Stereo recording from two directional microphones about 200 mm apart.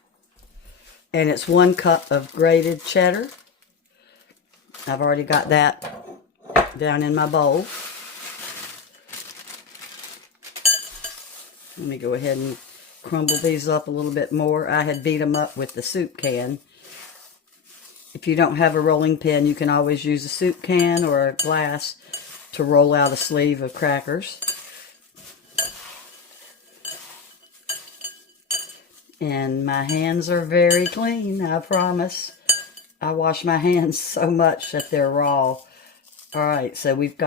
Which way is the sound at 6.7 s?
60° left (ahead or behind).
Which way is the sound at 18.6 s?
55° left (ahead or behind).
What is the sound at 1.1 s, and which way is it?
Cutlery, 60° left (ahead or behind).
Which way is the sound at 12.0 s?
60° left (ahead or behind).